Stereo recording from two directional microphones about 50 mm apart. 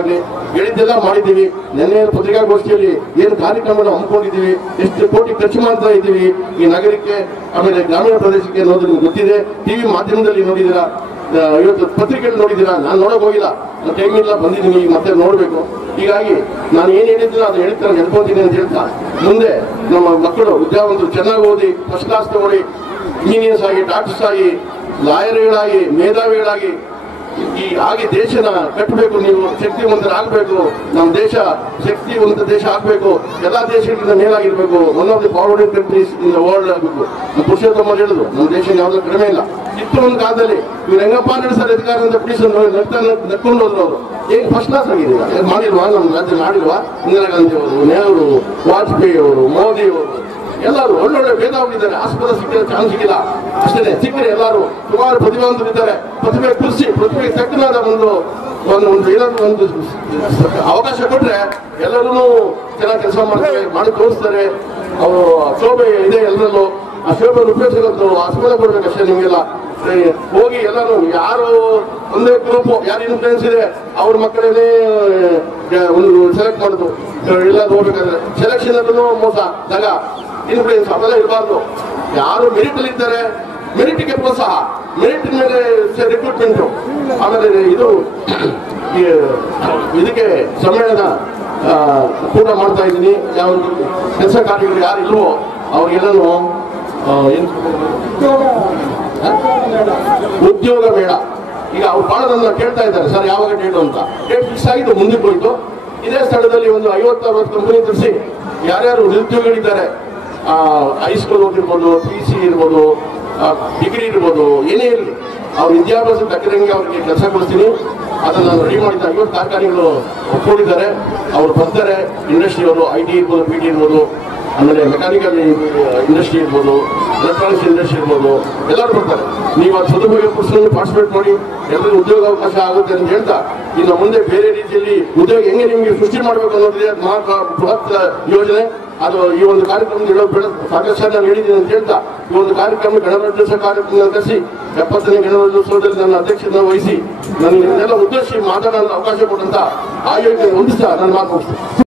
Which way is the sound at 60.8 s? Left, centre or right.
Centre.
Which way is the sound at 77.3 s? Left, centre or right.
Centre.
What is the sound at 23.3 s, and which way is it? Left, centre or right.
A man's voice, centre.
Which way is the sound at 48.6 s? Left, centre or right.
Centre.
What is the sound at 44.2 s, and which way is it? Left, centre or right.
A man's voice, centre.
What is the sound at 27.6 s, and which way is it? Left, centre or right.
A man's voice, centre.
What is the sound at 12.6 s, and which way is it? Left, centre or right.
A man's voice, centre.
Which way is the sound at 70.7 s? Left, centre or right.
Centre.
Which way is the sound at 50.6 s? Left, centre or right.
Centre.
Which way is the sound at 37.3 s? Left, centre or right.
Centre.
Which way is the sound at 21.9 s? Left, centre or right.
Centre.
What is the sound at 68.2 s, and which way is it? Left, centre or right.
A man's voice, centre.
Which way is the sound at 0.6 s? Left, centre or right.
Centre.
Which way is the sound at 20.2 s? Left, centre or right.
Centre.